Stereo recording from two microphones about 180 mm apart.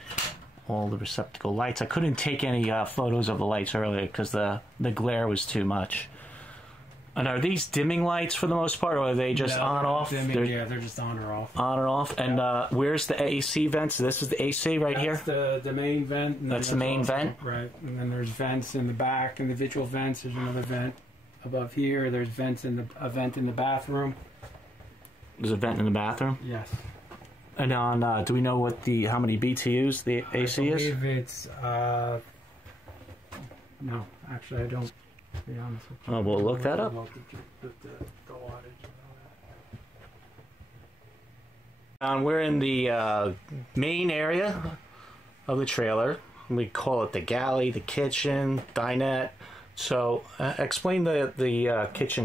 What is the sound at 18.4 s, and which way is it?
Speech, 45° left (ahead or behind).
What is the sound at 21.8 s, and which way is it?
Speech, 60° left (ahead or behind).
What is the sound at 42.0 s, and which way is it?
Speech, 5° left (ahead or behind).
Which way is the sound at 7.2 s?
5° left (ahead or behind).